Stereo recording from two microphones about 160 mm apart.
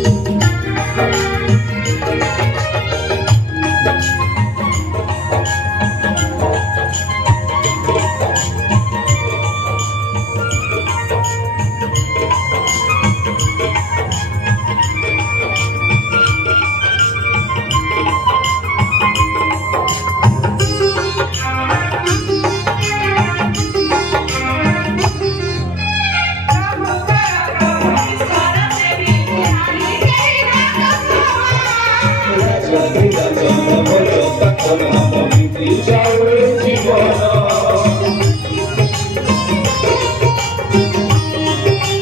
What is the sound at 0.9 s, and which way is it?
Organ, 15° left (ahead or behind).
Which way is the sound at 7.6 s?
55° left (ahead or behind).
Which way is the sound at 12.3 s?
70° left (ahead or behind).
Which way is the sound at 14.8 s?
60° left (ahead or behind).